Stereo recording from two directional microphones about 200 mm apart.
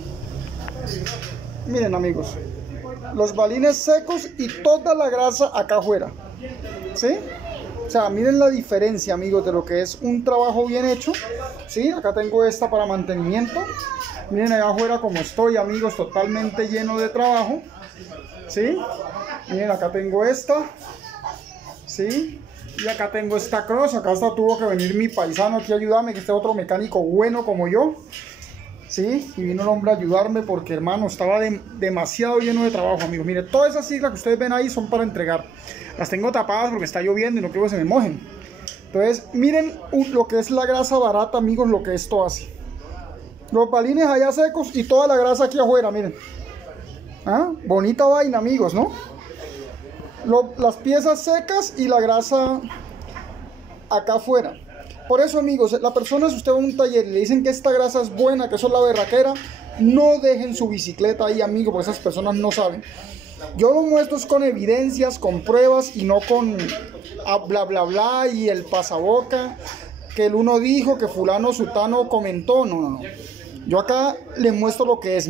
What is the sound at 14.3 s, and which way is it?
Speech, 10° right (ahead or behind).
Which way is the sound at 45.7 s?
10° right (ahead or behind).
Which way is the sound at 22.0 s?
10° right (ahead or behind).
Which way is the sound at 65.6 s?
25° right (ahead or behind).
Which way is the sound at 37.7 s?
10° right (ahead or behind).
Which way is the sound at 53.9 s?
25° right (ahead or behind).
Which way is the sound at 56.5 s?
20° right (ahead or behind).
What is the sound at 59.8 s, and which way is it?
A man's voice, 10° right (ahead or behind).